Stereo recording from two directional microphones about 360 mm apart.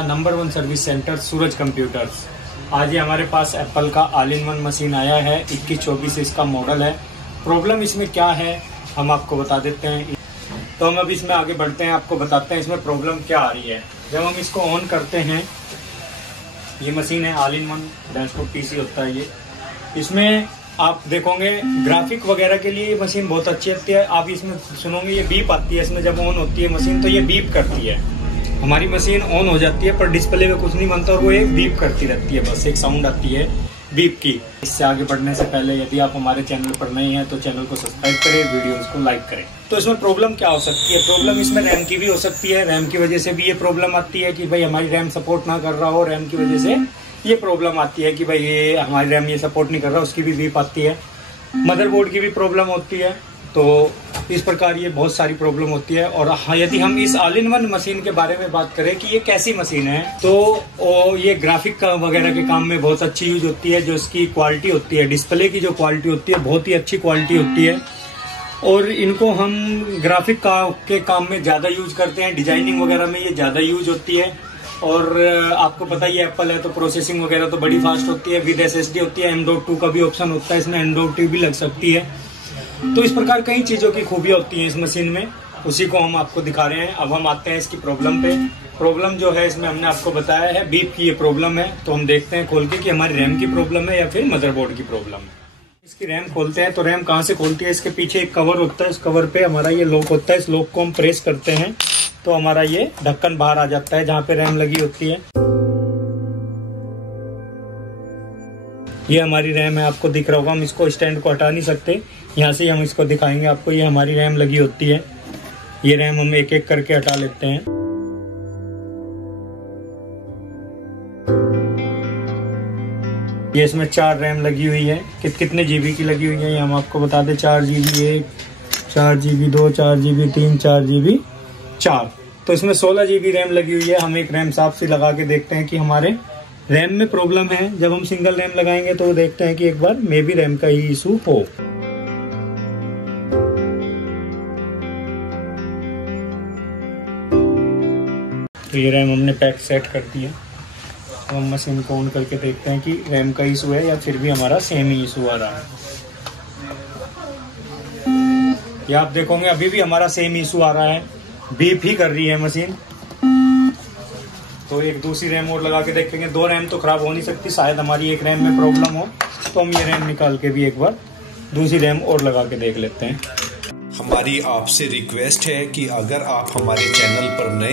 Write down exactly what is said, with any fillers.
Number one service centre सूरज computers. आज ये हमारे पास एप्पल का ऑल इन वन मशीन आया है, इक्कीस चौबीस इसका मॉडल है। प्रॉब्लम इसमें क्या है हम आपको बता देते हैं। तो हम अब इसमें आगे बढ़ते हैं, आपको बताते हैं इसमें प्रॉब्लम क्या आ रही है। जब हम इसको ऑन करते हैं, ये मशीन है all in one desktop PC होता है ये। इसमें आप देखोगे ग्राफिक वगैरह के लिए ये मशीन बहुत अच्छी होती है। आप इसमें सुनोगे ये बीप आती है, इसमें जब ऑन होती है मशीन तो ये बीप करती है। हमारी मशीन ऑन हो जाती है पर डिस्प्ले में कुछ नहीं बनता और वो एक बीप करती रहती है, बस एक साउंड आती है बीप की। इससे आगे बढ़ने से पहले यदि आप हमारे चैनल पर नए हैं तो चैनल को सब्सक्राइब करें, वीडियोस को लाइक करें। तो इसमें प्रॉब्लम क्या हो सकती है? प्रॉब्लम इसमें रैम की भी हो सकती है। रैम की वजह से भी ये प्रॉब्लम आती है कि भाई हमारी रैम सपोर्ट ना कर रहा हो। रैम की वजह से ये प्रॉब्लम आती है कि भाई ये हमारी रैम ये सपोर्ट नहीं कर रहा, उसकी भी बीप आती है। मदरबोर्ड की भी प्रॉब्लम होती है। तो इस प्रकार ये बहुत सारी प्रॉब्लम होती है। और हाँ, यदि हम इस ऑल इन वन मशीन के बारे में बात करें कि ये कैसी मशीन है, तो ओ, ये ग्राफिक वगैरह के काम में बहुत अच्छी यूज होती है। जो इसकी क्वालिटी होती है, डिस्प्ले की जो क्वालिटी होती है बहुत ही अच्छी क्वालिटी होती है। और इनको हम ग्राफिक का, के काम में ज़्यादा यूज करते हैं, डिजाइनिंग वगैरह में ये ज़्यादा यूज होती है। और आपको पता ही एप्पल है तो प्रोसेसिंग वगैरह तो बड़ी फास्ट होती है। विद एस एस डी होती है, एम डॉट टू का भी ऑप्शन होता है इसमें, एम डॉट टू भी लग सकती है। तो इस प्रकार कई चीज़ों की खूबियाँ होती हैं इस मशीन में, उसी को हम आपको दिखा रहे हैं। अब हम आते हैं इसकी प्रॉब्लम पे। प्रॉब्लम जो है इसमें हमने आपको बताया है बीप की ये प्रॉब्लम है। तो हम देखते हैं खोल के कि हमारी रैम की प्रॉब्लम है या फिर मदरबोर्ड की प्रॉब्लम है। इसकी रैम खोलते हैं तो रैम कहाँ से खोलती है? इसके पीछे एक कवर होता है, इस कवर पे हमारा ये लॉक होता है। इस लॉक को हम प्रेस करते हैं तो हमारा ये ढक्कन बाहर आ जाता है जहाँ पे रैम लगी होती है। ये हमारी रैम है, आपको दिख रहा होगा। हम इसको स्टैंड को हटा नहीं सकते, यहाँ से हम इसको दिखाएंगे आपको। ये हमारी रैम लगी होती है। ये रैम हम एक एक करके हटा लेते हैं। ये इसमें चार रैम लगी हुई है। कित कितने जीबी की लगी हुई है ये हम आपको बता दें। चार जीबी एक, चार जीबी दो, चार जीबी तीन, चार जीबी चार। तो इसमें सोलह जीबी रैम लगी हुई है। हम एक रैम साफ सी लगा के देखते हैं कि हमारे रैम में प्रॉब्लम है। जब हम सिंगल रैम लगाएंगे तो देखते हैं कि एक बार मे बी रैम का ही इशू हो। तो ये रैम हमने पैक सेट कर दी है। तो हम मशीन को ऑन करके देखते हैं कि रैम का इशू है या फिर भी हमारा सेम ही इशू आ रहा है। ये आप देखोगे अभी भी हमारा सेम इशू आ रहा है, बीप ही कर रही है मशीन। तो एक दूसरी रैम और लगा के देखेंगे। दो रैम तो खराब हो नहीं सकती, शायद हमारी एक रैम में प्रॉब्लम हो। तो हम ये रैम निकाल के भी एक बार दूसरी रैम और लगा के देख लेते हैं। हमारी आपसे रिक्वेस्ट है कि अगर आप हमारे चैनल पर नए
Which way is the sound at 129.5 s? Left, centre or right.
Centre.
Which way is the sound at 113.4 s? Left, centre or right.
Left.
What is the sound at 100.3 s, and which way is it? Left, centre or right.
Coin, left.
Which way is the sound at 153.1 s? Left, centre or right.
Centre.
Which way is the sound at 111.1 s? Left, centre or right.
Left.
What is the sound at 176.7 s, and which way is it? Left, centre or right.
Speech, centre.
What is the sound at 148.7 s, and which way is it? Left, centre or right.
Speech, left.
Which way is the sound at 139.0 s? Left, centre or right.
Left.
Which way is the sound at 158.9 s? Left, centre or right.
Centre.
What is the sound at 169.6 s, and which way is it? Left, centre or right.
Speech, left.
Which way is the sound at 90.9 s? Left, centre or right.
Left.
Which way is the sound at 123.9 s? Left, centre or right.
Centre.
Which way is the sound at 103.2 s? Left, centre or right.
Centre.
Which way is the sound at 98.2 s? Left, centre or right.
Left.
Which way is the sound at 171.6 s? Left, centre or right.
Left.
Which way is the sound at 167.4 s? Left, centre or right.
Centre.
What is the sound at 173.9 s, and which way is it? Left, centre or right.
Speech, centre.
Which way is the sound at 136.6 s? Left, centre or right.
Left.